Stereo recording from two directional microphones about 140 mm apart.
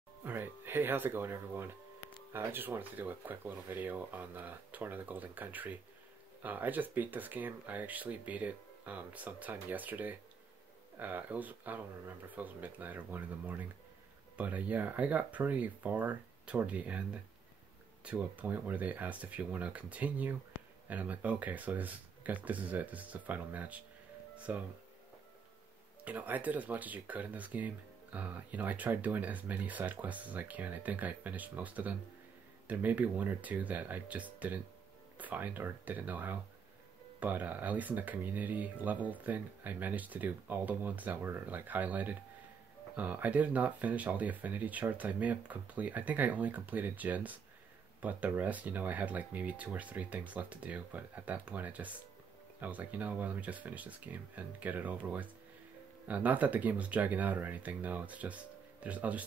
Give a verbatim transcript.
Alright, hey, how's it going, everyone? Uh, I just wanted to do a quick little video on uh, Torn of the Golden Country. Uh, I just beat this game. I actually beat it um, sometime yesterday. Uh, it was, I don't remember if it was midnight or one in the morning. But uh, yeah, I got pretty far toward the end to a point where they asked if you want to continue. And I'm like, okay, so this, this is it. This is the final match. So, you know, I did as much as you could in this game. Uh, you know, I tried doing as many side quests as I can. I think I finished most of them. There may be one or two that I just didn't find or didn't know how. But uh, at least in the community level thing, I managed to do all the ones that were like highlighted. Uh, I did not finish all the affinity charts. I may have complete. I think I only completed gens, but the rest, you know, I had like maybe two or three things left to do. But at that point, I just, I was like, you know what, let me just finish this game and get it over with. Uh, not that the game was dragging out or anything, no, it's just, there's other,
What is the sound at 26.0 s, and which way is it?
Speech, 10° right (ahead or behind).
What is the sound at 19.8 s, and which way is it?
Speech, 10° right (ahead or behind).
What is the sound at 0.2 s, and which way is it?
Speech, 15° right (ahead or behind).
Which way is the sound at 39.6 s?
10° right (ahead or behind).